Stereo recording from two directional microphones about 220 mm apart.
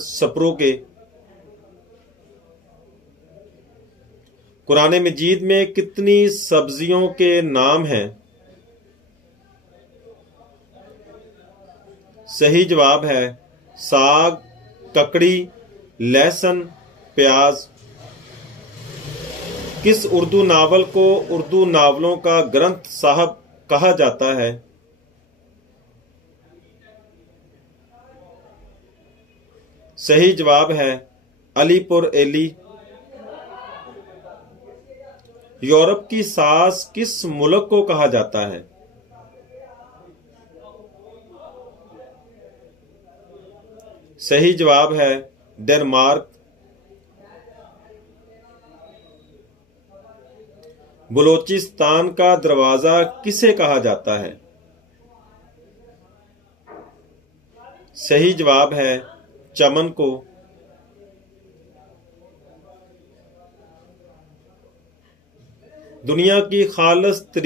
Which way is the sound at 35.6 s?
35° right (ahead or behind).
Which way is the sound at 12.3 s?
40° right (ahead or behind).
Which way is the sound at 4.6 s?
40° right (ahead or behind).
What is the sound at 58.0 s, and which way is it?
Speech, 40° right (ahead or behind).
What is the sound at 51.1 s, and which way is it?
Speech, 35° right (ahead or behind).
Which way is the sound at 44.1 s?
40° right (ahead or behind).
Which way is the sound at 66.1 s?
40° right (ahead or behind).